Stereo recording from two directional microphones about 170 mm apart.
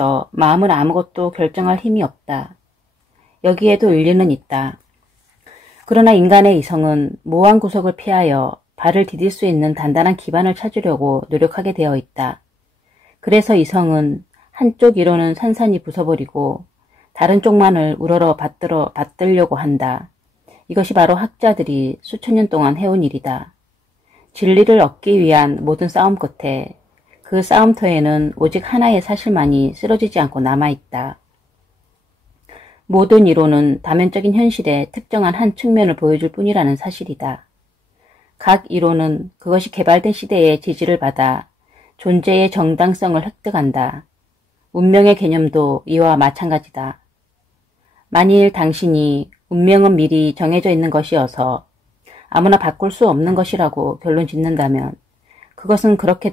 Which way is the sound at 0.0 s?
35° right (ahead or behind).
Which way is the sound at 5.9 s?
35° right (ahead or behind).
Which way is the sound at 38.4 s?
30° right (ahead or behind).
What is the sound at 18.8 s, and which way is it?
Speech, 35° right (ahead or behind).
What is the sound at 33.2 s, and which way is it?
Speech, 30° right (ahead or behind).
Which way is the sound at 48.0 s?
35° right (ahead or behind).